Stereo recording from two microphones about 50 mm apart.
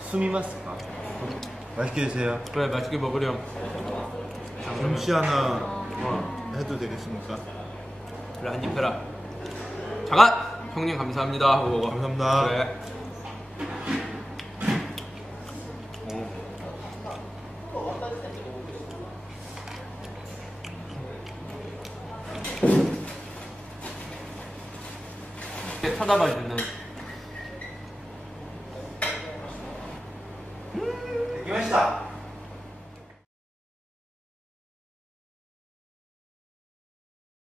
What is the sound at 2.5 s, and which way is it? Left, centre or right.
A man's voice, centre.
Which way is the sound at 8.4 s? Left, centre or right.
Centre.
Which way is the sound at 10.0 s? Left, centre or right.
Centre.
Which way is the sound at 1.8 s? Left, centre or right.
Centre.